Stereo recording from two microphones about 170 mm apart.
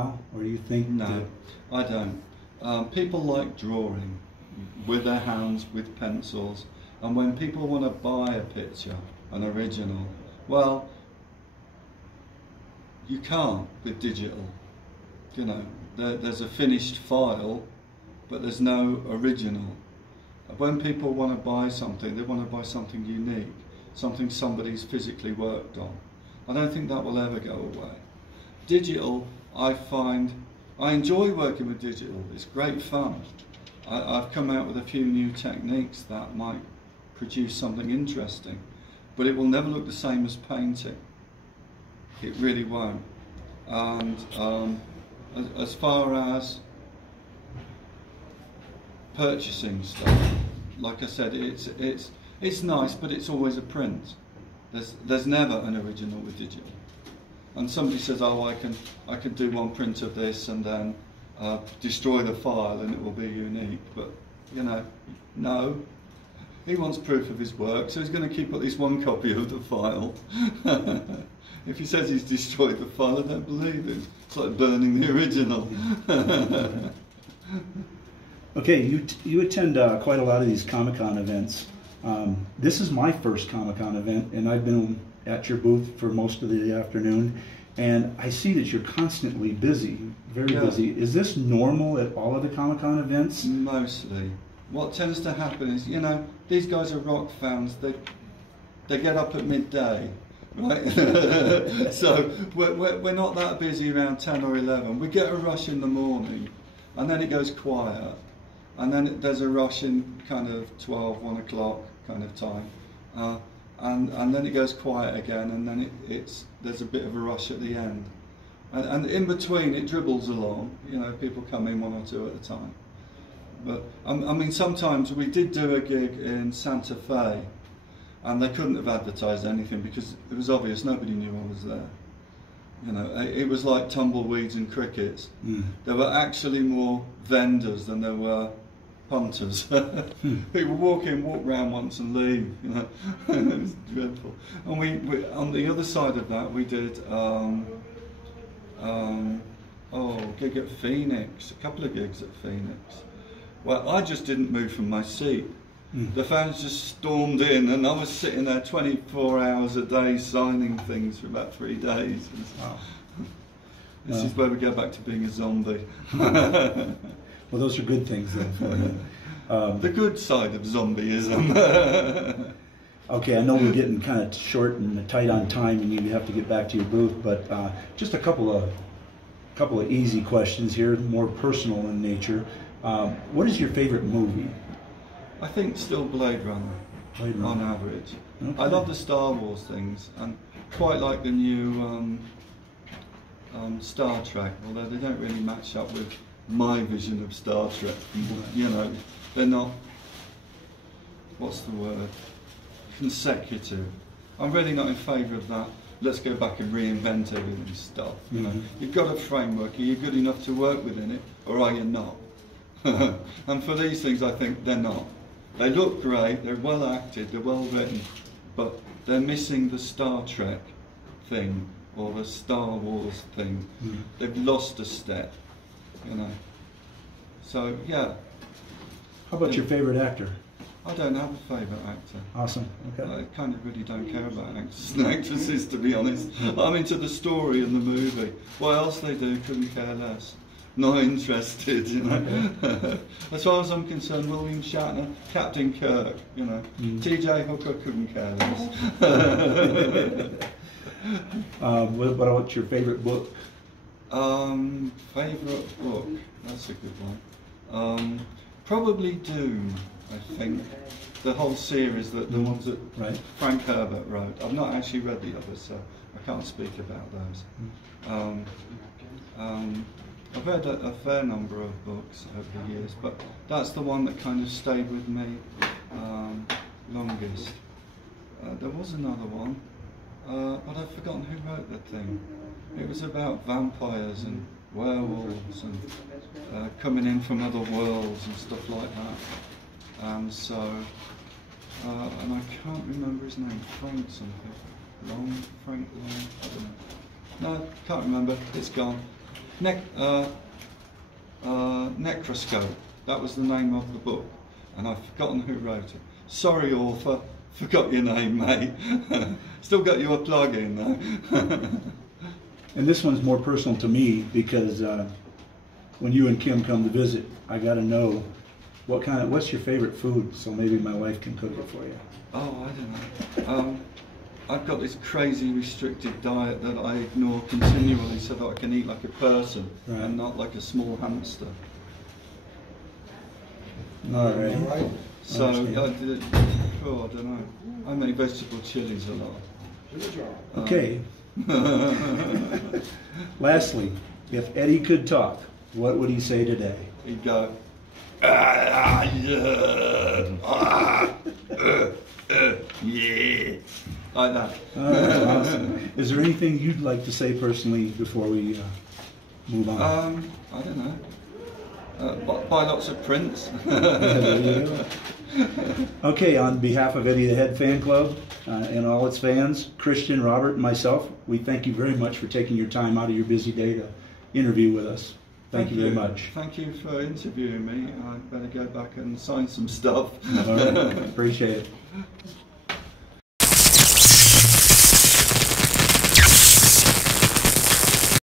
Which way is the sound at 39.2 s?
25° right (ahead or behind).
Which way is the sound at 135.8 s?
25° right (ahead or behind).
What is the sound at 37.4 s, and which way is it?
Speech, 30° right (ahead or behind).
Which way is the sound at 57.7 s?
30° right (ahead or behind).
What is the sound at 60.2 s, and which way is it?
Speech, 30° right (ahead or behind).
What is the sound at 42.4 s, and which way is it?
Speech, 25° right (ahead or behind).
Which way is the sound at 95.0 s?
30° right (ahead or behind).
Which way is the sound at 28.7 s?
25° right (ahead or behind).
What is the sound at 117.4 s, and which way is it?
A man's voice, 30° right (ahead or behind).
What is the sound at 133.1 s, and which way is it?
A man's voice, 25° right (ahead or behind).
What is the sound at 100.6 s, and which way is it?
A man's voice, 30° right (ahead or behind).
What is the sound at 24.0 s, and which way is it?
Speech, 30° right (ahead or behind).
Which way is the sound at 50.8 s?
30° right (ahead or behind).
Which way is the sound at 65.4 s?
25° right (ahead or behind).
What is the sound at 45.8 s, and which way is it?
Speech, 30° right (ahead or behind).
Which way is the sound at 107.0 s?
30° right (ahead or behind).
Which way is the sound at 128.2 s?
25° right (ahead or behind).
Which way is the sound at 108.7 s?
30° right (ahead or behind).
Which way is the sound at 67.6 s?
25° right (ahead or behind).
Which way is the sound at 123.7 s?
25° right (ahead or behind).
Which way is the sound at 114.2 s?
30° right (ahead or behind).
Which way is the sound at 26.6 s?
30° right (ahead or behind).